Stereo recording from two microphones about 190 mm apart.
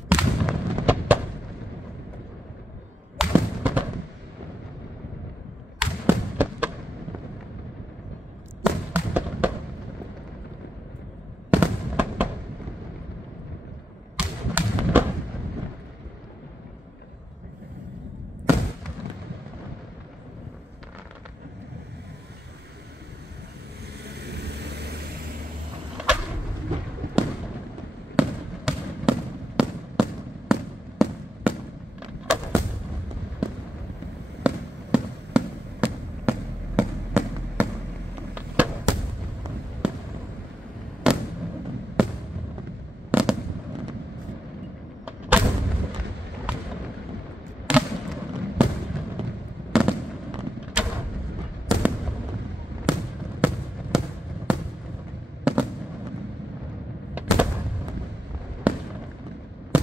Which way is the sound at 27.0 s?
50° right (ahead or behind).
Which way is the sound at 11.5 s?
5° right (ahead or behind).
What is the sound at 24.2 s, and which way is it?
Vehicle, 60° right (ahead or behind).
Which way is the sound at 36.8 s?
10° right (ahead or behind).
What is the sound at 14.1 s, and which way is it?
Thump, 10° right (ahead or behind).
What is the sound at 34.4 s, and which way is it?
Basketball bounce, 5° right (ahead or behind).